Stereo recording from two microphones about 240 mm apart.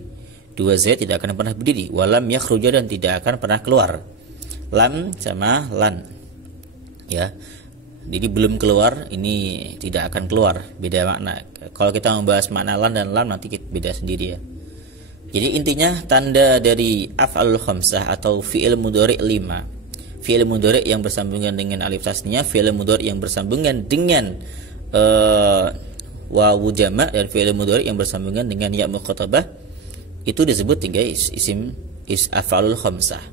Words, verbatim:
Dua Z tidak akan pernah berdiri. Walam yakhruja, dan tidak akan pernah keluar. Lam sama lan. Ya. Jadi belum keluar, ini tidak akan keluar. Beda makna. Kalau kita membahas makna lan dan lam nanti kita beda sendiri ya. Jadi intinya tanda dari af'alul khamsah atau fi'il mudhari' lima. Fi'il mudhari' yang bersambungan dengan alif tasniyah, fi'il mudhari' yang bersambungan dengan uh, wawu jama', dan fi'il mudhari' yang bersambungan dengan ya mukhatabah, itu disebut tiga isim is af'alul khamsah.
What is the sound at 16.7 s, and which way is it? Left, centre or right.
Speech, right.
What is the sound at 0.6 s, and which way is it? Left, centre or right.
Speech, right.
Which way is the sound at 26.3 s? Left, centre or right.
Right.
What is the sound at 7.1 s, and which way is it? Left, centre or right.
Speech, right.